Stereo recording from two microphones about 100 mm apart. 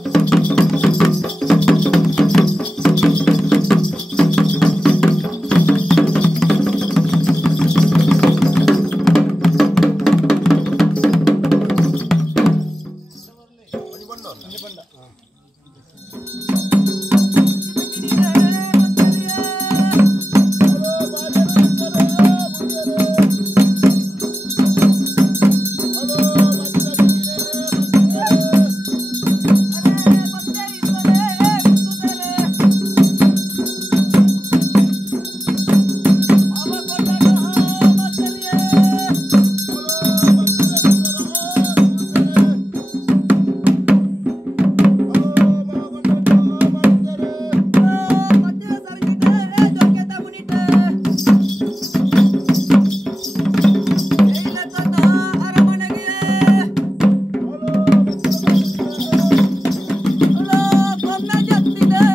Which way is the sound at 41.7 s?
15° right (ahead or behind).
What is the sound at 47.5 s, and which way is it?
Music, 15° right (ahead or behind).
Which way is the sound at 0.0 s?
5° left (ahead or behind).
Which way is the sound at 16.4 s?
20° right (ahead or behind).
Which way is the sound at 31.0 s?
20° right (ahead or behind).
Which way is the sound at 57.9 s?
Centre (ahead or behind).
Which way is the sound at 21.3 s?
25° right (ahead or behind).